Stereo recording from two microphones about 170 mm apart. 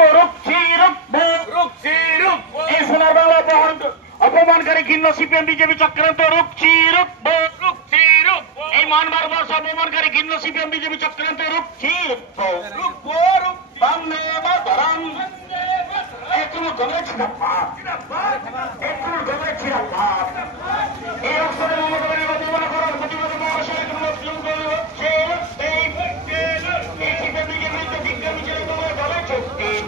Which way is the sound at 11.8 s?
45° left (ahead or behind).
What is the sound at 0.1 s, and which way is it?
Music, 65° left (ahead or behind).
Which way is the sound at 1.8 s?
70° left (ahead or behind).